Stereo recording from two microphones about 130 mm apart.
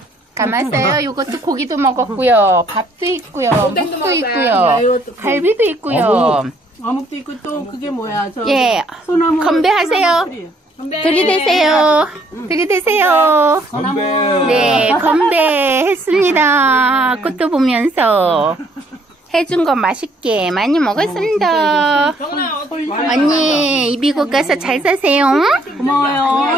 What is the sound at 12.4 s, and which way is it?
Speech, 20° right (ahead or behind).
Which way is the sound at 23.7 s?
5° right (ahead or behind).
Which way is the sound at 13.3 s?
20° right (ahead or behind).